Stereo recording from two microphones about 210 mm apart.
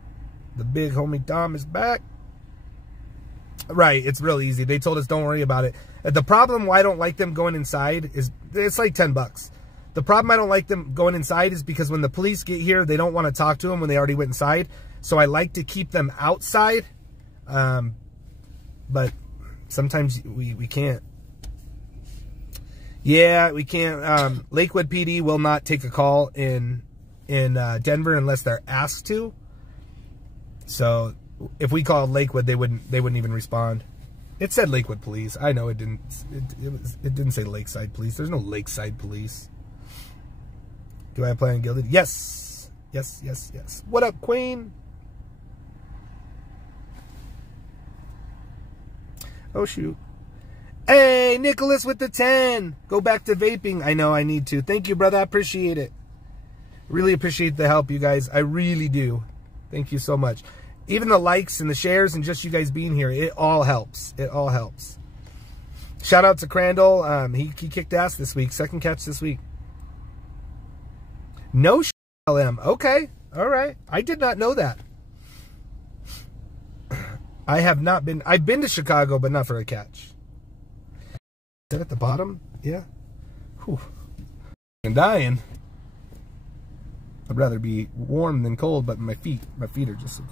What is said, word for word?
The big homie Tom is back. Right, it's real easy. They told us don't worry about it. The problem why I don't like them going inside is it's like ten bucks. The problem I don't like them going inside is because when the police get here, they don't want to talk to them when they already went inside. So I like to keep them outside. Um, but sometimes we, we can't. Yeah, we can't. Um, Lakewood P D will not take a call in in uh, Denver unless they're asked to. So if we called Lakewood, they wouldn't they wouldn't even respond. It said Lakewood Police. I know it didn't. It, it, was, it didn't say Lakeside Police. There's no Lakeside Police. Do I have Planet Gilded? Yes, yes, yes, yes. What up, Queen? Oh shoot. Hey, Nicholas with the ten. Go back to vaping. I know I need to. Thank you, brother. I appreciate it. Really appreciate the help, you guys. I really do. Thank you so much. Even the likes and the shares and just you guys being here, it all helps. It all helps. Shout out to Crandall. Um, he, he kicked ass this week. Second catch this week. No L M. Okay. All right. I did not know that. I have not been. I've been to Chicago, but not for a catch. Is that at the bottom? Yeah. Whew. I'm dying. I'd rather be warm than cold, but my feet, my feet are just so cold.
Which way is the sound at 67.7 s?
15° left (ahead or behind).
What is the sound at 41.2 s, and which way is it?
Speech, 15° left (ahead or behind).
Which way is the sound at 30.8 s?
15° left (ahead or behind).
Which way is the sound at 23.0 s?
15° left (ahead or behind).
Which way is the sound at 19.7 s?
15° left (ahead or behind).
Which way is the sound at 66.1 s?
15° left (ahead or behind).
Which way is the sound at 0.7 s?
15° left (ahead or behind).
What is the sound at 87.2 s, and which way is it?
Speech, 10° left (ahead or behind).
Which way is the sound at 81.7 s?
25° left (ahead or behind).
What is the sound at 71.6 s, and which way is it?
Speech, 10° left (ahead or behind).